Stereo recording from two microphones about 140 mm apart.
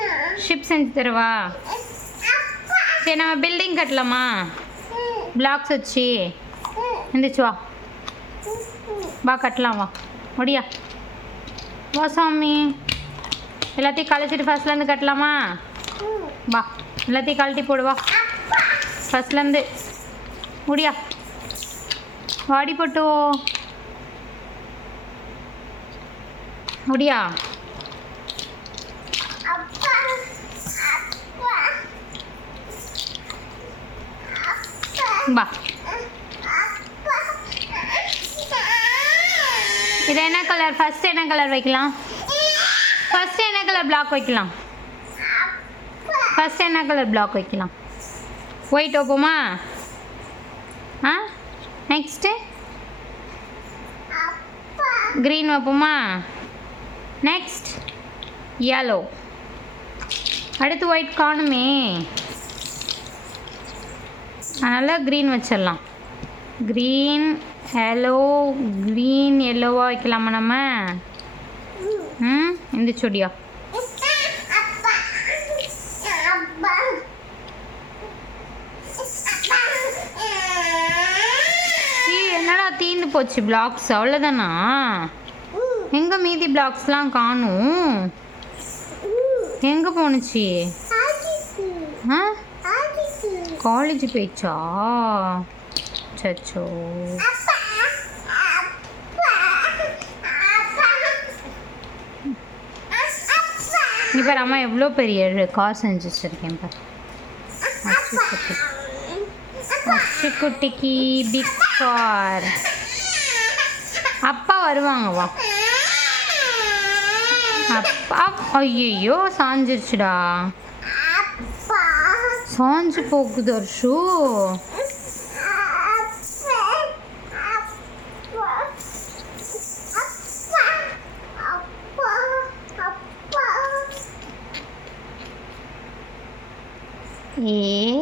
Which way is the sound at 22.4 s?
15° right (ahead or behind).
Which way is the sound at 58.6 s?
5° right (ahead or behind).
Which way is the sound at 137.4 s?
30° right (ahead or behind).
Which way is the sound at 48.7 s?
Centre (ahead or behind).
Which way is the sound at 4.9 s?
20° right (ahead or behind).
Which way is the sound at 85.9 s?
20° right (ahead or behind).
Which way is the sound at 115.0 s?
15° right (ahead or behind).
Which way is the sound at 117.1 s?
15° right (ahead or behind).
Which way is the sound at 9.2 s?
15° right (ahead or behind).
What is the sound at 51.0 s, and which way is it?
Speech, 10° right (ahead or behind).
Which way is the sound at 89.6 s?
15° right (ahead or behind).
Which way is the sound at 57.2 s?
20° right (ahead or behind).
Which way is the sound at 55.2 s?
5° right (ahead or behind).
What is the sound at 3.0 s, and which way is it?
A woman's voice, 5° right (ahead or behind).